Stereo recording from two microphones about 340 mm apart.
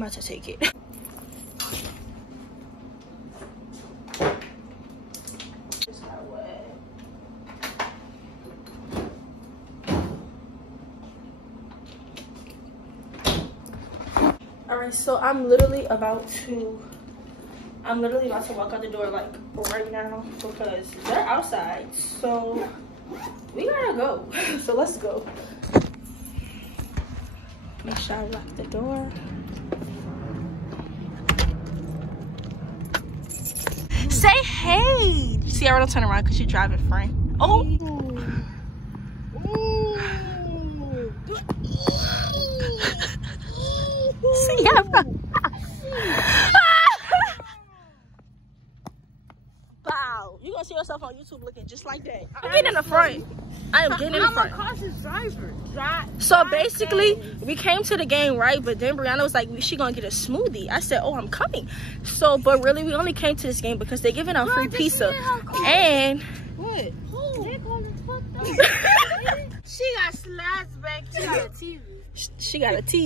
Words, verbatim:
I'm about to take it. Alright, so I'm literally about to I'm literally about to walk out the door like right now because they're outside, so we gotta go. So let's go. Make sure I lock the door. Say hey. Sierra, don't turn around because you're driving, friend. Oh. Sierra. Wow. You're going to see yourself on YouTube looking just like that. I'm getting in the front. I am getting in the front. I'm a cautious driver. Drive, so basically, drive. We came to the game, right? But then Brianna was like, she going to get a smoothie. I said, oh, I'm coming. So, but really, we only came to this game because they're giving out free pizza. And... What? She got slides back. She got a T V. She got a T V.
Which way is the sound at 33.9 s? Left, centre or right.
Centre.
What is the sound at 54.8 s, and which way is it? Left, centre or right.
Vehicle, centre.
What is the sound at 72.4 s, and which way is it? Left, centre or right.
A woman's voice, right.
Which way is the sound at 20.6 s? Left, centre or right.
Centre.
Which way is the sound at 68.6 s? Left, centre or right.
Centre.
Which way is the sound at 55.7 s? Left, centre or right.
Centre.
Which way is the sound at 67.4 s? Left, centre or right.
Left.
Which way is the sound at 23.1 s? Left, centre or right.
Centre.